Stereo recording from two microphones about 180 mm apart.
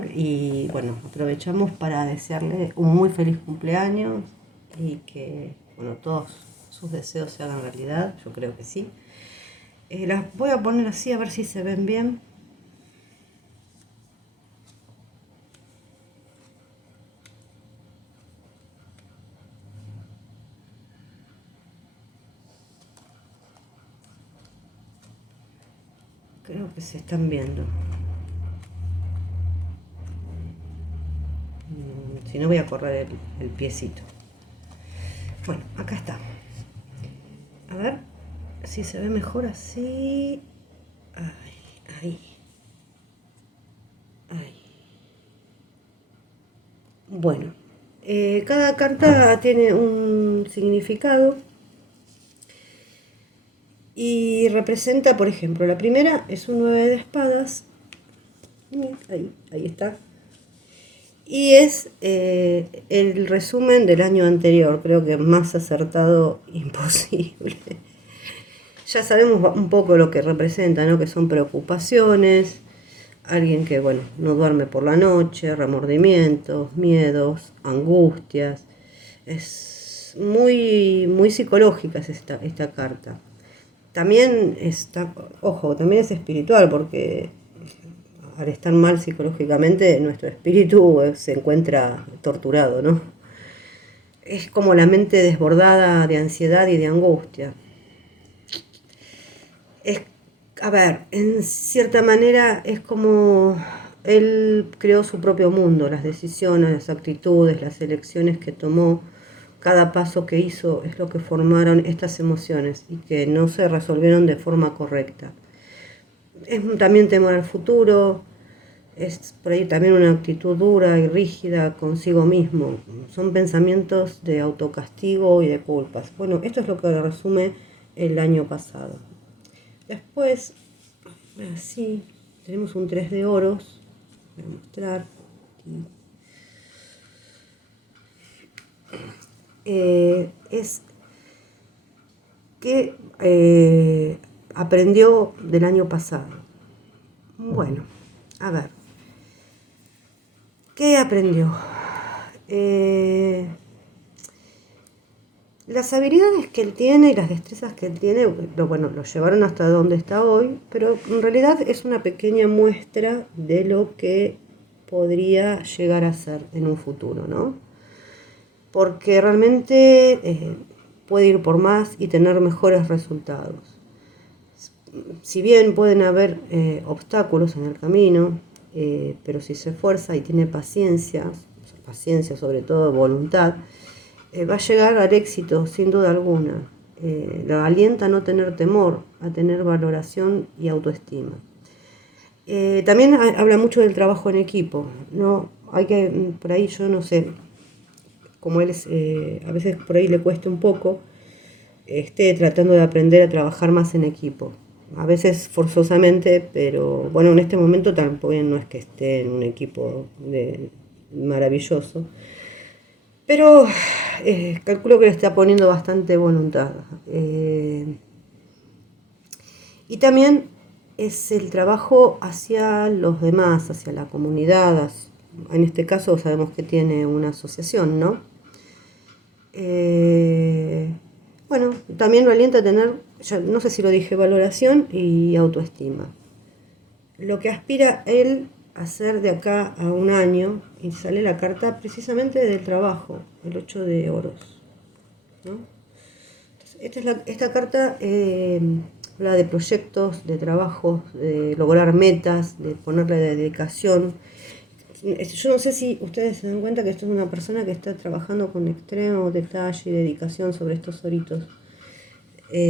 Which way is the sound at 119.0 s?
60° right (ahead or behind).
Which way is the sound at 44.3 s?
35° right (ahead or behind).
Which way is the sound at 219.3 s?
65° right (ahead or behind).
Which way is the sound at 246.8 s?
40° right (ahead or behind).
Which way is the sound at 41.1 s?
40° right (ahead or behind).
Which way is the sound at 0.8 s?
40° right (ahead or behind).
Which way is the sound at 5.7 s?
35° right (ahead or behind).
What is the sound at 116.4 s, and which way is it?
A woman's voice, 60° right (ahead or behind).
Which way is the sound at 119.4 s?
60° right (ahead or behind).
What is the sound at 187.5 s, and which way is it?
Speech, 65° right (ahead or behind).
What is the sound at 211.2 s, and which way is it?
Speech, 40° right (ahead or behind).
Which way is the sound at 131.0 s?
30° right (ahead or behind).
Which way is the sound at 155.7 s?
60° right (ahead or behind).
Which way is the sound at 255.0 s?
40° right (ahead or behind).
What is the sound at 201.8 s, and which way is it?
Speech, 40° right (ahead or behind).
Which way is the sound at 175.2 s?
60° right (ahead or behind).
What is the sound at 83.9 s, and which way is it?
Speech, 60° right (ahead or behind).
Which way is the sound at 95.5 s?
60° right (ahead or behind).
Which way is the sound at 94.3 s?
60° right (ahead or behind).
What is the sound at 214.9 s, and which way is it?
A woman's voice, 50° right (ahead or behind).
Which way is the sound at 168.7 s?
65° right (ahead or behind).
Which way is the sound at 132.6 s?
30° right (ahead or behind).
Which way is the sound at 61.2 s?
45° right (ahead or behind).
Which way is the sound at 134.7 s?
30° right (ahead or behind).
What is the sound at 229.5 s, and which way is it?
A woman's voice, 65° right (ahead or behind).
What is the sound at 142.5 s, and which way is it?
Speech, 60° right (ahead or behind).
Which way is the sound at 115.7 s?
60° right (ahead or behind).